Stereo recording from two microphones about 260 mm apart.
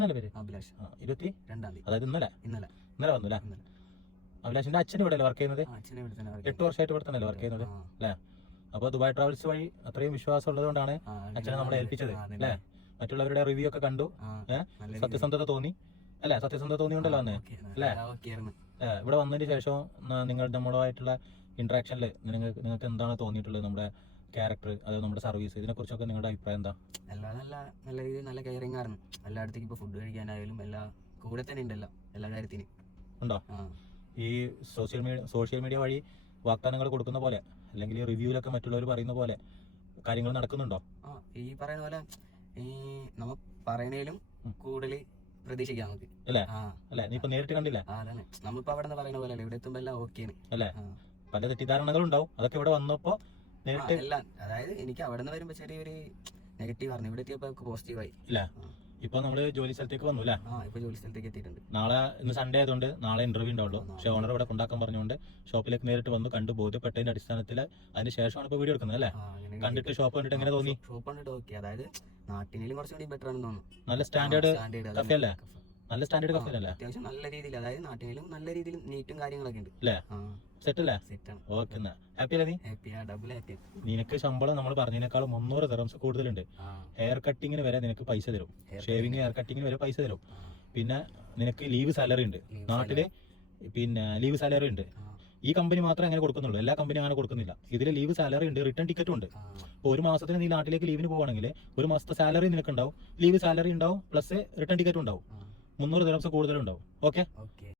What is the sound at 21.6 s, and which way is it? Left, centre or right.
Speech, right.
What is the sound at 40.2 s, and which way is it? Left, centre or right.
Speech, right.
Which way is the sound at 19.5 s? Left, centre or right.
Right.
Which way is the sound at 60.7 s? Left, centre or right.
Centre.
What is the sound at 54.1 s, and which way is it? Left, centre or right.
Speech, centre.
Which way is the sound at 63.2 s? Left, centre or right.
Right.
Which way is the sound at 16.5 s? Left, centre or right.
Right.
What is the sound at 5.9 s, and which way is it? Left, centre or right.
Speech, centre.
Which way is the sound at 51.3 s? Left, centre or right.
Right.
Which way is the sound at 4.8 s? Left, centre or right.
Right.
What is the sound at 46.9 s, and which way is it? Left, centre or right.
A man's voice, right.